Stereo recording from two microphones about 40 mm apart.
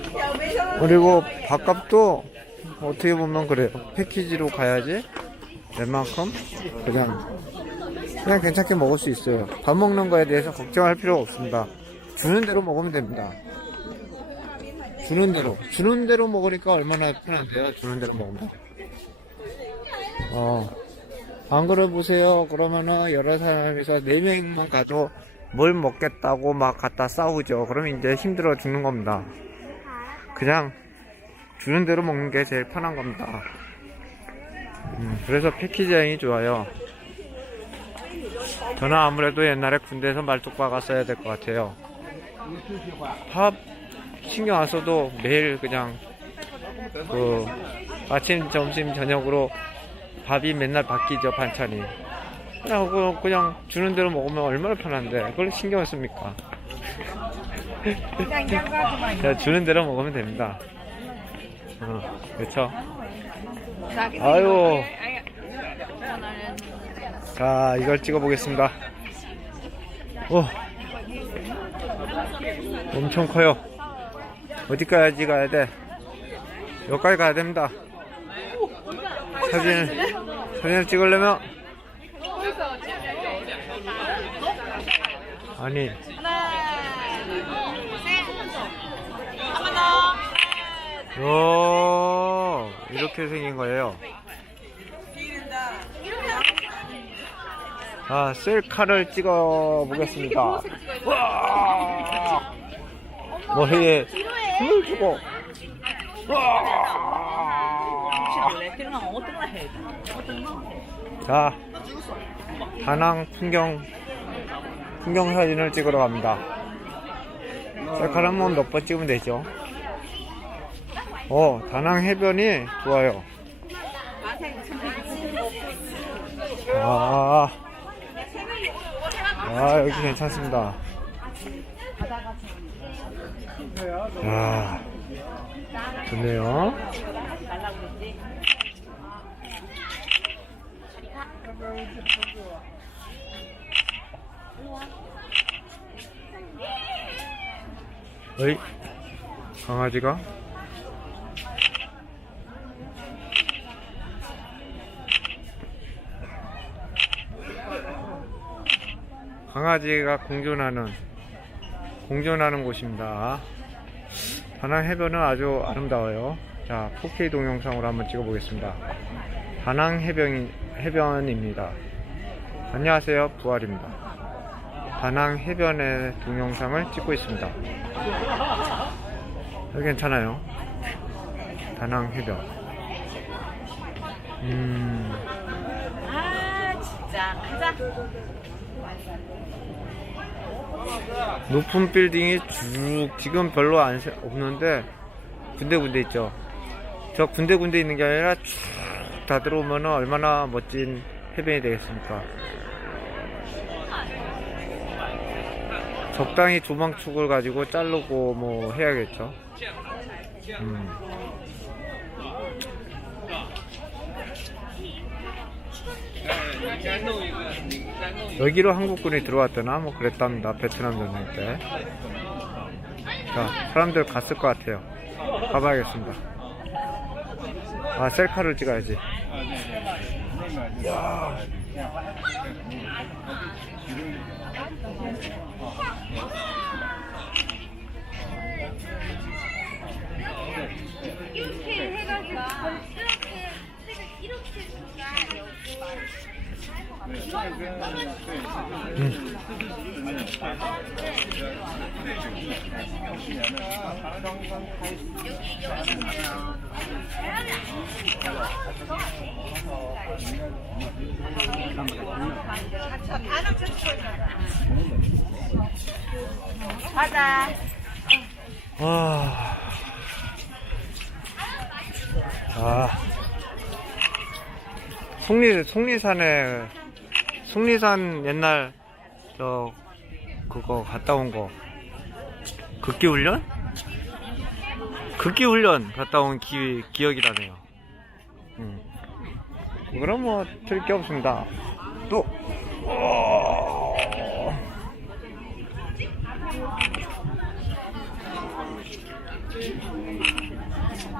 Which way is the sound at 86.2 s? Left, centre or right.
Centre.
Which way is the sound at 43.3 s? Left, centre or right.
Left.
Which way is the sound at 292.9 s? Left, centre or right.
Left.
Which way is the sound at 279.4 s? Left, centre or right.
Left.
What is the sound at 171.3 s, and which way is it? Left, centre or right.
Speech, centre.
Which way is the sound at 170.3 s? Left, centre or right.
Centre.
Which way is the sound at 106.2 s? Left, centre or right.
Left.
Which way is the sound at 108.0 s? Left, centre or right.
Centre.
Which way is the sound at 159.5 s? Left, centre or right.
Left.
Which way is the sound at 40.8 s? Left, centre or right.
Centre.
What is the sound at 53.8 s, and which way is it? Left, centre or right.
Speech, left.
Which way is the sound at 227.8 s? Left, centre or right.
Left.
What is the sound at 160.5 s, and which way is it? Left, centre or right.
A man's voice, left.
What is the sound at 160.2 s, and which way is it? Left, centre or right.
Speech, left.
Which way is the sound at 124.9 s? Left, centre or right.
Right.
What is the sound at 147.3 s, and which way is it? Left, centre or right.
Cat, left.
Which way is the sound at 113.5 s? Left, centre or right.
Left.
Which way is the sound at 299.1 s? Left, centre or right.
Left.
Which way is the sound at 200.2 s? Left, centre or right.
Left.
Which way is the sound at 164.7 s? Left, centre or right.
Left.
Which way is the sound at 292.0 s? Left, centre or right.
Left.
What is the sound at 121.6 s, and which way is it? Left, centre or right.
Speech, left.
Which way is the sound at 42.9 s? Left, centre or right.
Centre.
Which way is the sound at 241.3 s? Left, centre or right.
Centre.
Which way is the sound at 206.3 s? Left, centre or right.
Left.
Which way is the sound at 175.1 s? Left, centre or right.
Left.